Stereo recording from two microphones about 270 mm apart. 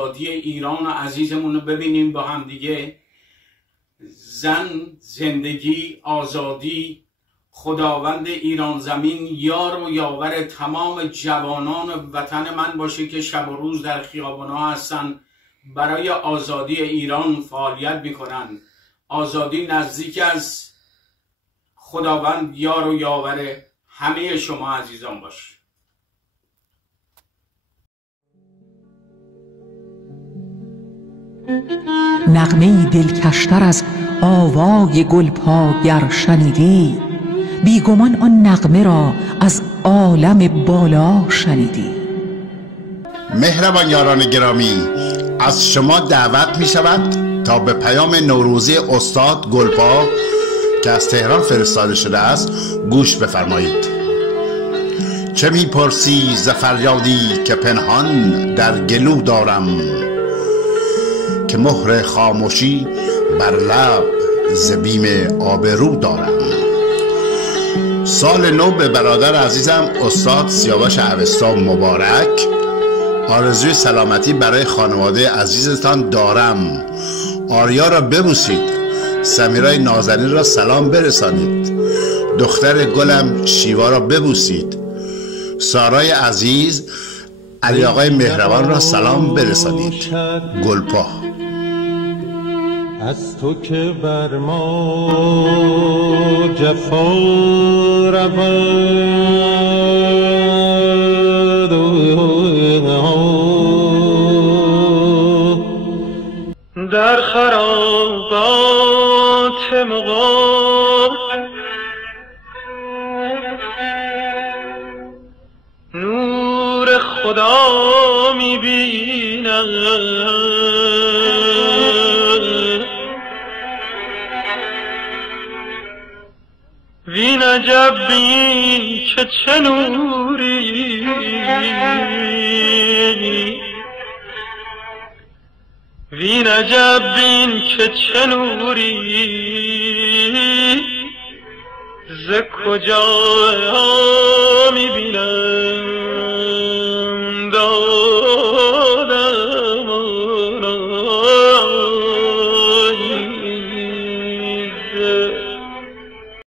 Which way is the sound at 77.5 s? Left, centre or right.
Right.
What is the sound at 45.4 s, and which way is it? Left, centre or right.
Speech, right.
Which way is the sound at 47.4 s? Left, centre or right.
Right.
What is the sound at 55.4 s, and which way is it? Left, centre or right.
Speech, right.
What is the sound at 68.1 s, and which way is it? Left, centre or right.
Speech, right.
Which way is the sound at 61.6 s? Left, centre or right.
Right.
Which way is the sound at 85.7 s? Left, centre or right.
Right.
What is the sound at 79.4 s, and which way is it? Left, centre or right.
Speech, right.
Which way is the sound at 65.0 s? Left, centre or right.
Right.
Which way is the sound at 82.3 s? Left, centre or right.
Right.